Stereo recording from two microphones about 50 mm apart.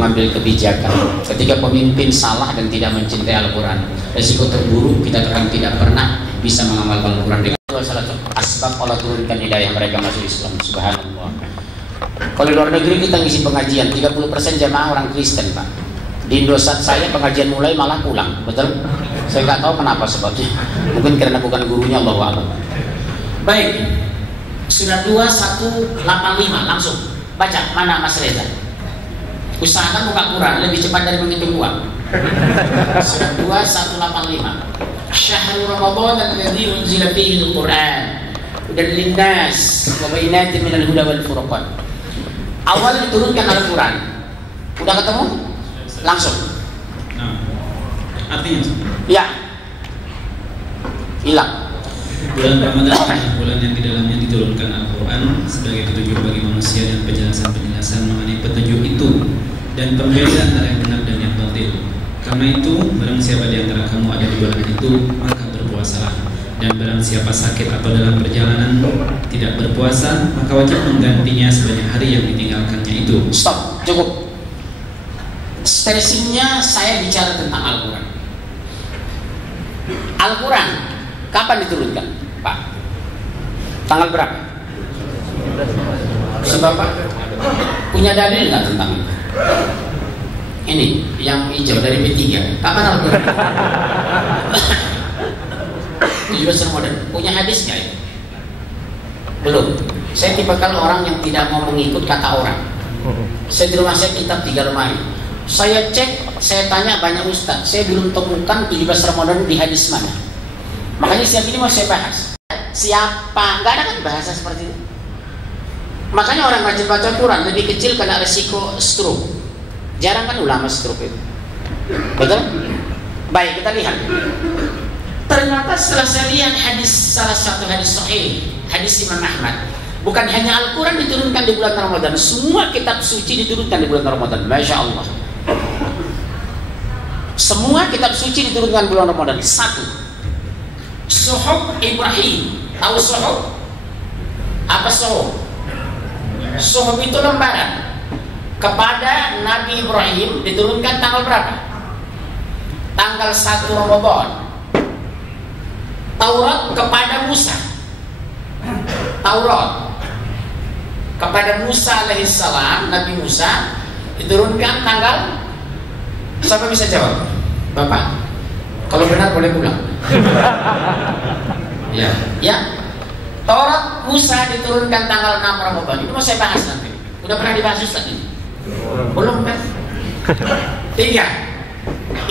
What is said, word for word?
mengambil kebijakan. Ketika pemimpin salah dan tidak mencintai Al-Quran, resiko terburuk kita akan tidak pernah bisa mengamalkan Al-Quran. Dengan salah satu asbab Allah turunkan hidayah mereka masuk Islam. Subhanallah. Kalau di luar negeri kita ngisi pengajian, tiga puluh persen jamaah orang Kristen, Pak. Di Indosat saya pengajian mulai malah pulang, betul? Saya nggak tahu kenapa sebabnya. Mungkin karena bukan gurunya, Allahu a'lam. Baik, surat dua satu delapan lima langsung baca. Mana Mas Reza? Usahakan buka Quran lebih cepat dari menghitung uang. Surat dua satu delapan lima. Syahrul Ramadan alladzi unzila fihi al-Qur'an hudan lin-nas wa bayyinatin minal huda wal furqan. Awal diturunkan Al-Quran. Udah ketemu? Langsung. Nah, artinya? Ya. Hilang. Bulan Ramadan adalah bulan yang di dalamnya diturunkan Al-Quran sebagai petunjuk bagi manusia dan penjelasan-penjelasan mengenai petunjuk itu dan pembeda antara yang benar dan yang batil. Karena itu, barang siapa di antara kamu ada di bulan itu, maka berpuasalah. Dan barang siapa sakit atau dalam perjalanan tidak berpuasa, maka wajib menggantinya sebanyak hari yang ditinggalkannya itu. Stop, cukup. Stasiunnya saya bicara tentang Al-Quran. Al-Quran kapan diturunkan, Pak? Tanggal berapa? Si Bapak punya dalil nggak tentang itu? Ini yang hijau dari P tiga. Kapan Al-Quran? Universitas modern punya hadis nggak itu? Belum. Saya tipikal orang yang tidak mau mengikut kata orang. Saya di rumah saya kitab tiga lemari. Saya cek, saya tanya banyak ustaz. Saya belum temukan tujuh belas Ramadan di hadis mana. Makanya siang ini mau saya bahas. Siapa? Nggak ada kan bahasa seperti itu. Makanya orang rajin baca Quran lebih kecil karena resiko stroke. Jarang kan ulama stroke itu. Betul? Baik, kita lihat. Ternyata setelah saya lihat hadis, salah satu hadis sahih, hadis Imam Ahmad, bukan hanya Al-Quran diturunkan di bulan Ramadan, semua kitab suci diturunkan di bulan Ramadan. Masya Allah. Semua kitab suci diturunkan di bulan Ramadan. Satu, Suhuf Ibrahim. Tahu Suhuf? Apa Suhuf? Suhuf itu lembaran. Kepada Nabi Ibrahim diturunkan tanggal berapa? Tanggal satu Ramadan. Taurat kepada Musa. Taurat kepada Musa alaihissalam, Nabi Musa diturunkan tanggal. Siapa bisa jawab? Bapak? Kalau benar boleh pulang. Ya, ya. Taurat Musa diturunkan tanggal enam Ramadan. Itu mau saya bahas nanti. Udah pernah dibahas Ustaz ini? Belum kan? Tiga.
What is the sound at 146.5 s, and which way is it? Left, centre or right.
A man's voice, right.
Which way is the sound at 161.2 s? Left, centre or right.
Right.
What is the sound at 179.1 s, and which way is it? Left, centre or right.
A woman's voice, right.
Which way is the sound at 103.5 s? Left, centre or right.
Right.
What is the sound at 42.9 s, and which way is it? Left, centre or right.
A man's voice, right.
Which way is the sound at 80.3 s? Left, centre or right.
Right.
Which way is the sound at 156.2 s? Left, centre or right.
Right.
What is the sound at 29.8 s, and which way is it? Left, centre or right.
A man's voice, right.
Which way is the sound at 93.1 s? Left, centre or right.
Right.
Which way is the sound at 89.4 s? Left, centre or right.
Right.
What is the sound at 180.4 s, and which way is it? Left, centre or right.
A woman's voice, centre.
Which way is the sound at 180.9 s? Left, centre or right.
Right.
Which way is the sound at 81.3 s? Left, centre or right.
Centre.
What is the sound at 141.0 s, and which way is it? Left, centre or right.
A woman's voice, centre.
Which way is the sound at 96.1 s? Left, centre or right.
Right.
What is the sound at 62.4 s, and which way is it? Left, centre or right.
A man's voice, centre.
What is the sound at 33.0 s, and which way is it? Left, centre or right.
A man's voice, right.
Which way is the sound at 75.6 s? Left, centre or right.
Centre.